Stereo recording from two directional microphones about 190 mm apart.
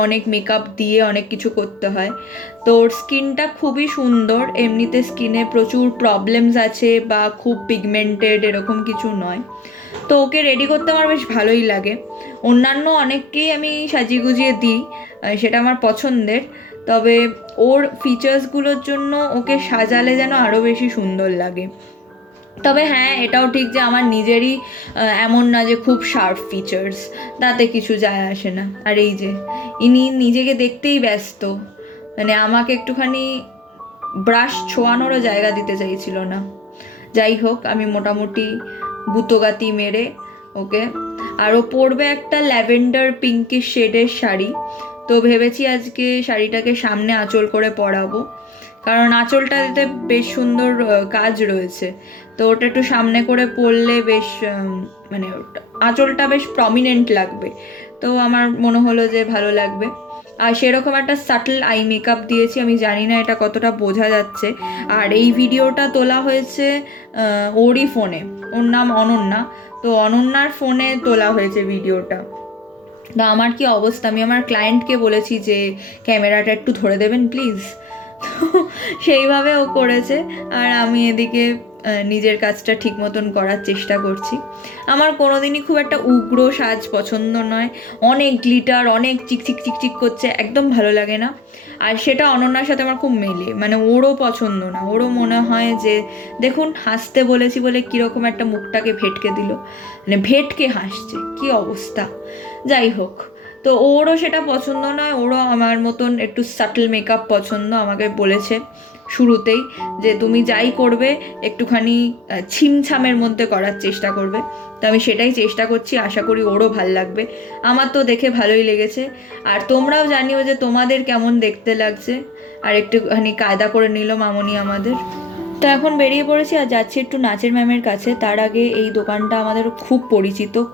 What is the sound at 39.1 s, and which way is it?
Speech, 45° left (ahead or behind).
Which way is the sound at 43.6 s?
50° left (ahead or behind).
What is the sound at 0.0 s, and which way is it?
Speech, 45° left (ahead or behind).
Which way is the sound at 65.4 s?
50° left (ahead or behind).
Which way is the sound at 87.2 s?
50° left (ahead or behind).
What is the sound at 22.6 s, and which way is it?
Speech, 45° left (ahead or behind).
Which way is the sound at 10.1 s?
45° left (ahead or behind).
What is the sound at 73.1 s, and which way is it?
Music, 45° left (ahead or behind).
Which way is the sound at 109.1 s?
45° left (ahead or behind).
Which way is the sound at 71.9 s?
60° left (ahead or behind).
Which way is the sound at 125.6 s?
35° left (ahead or behind).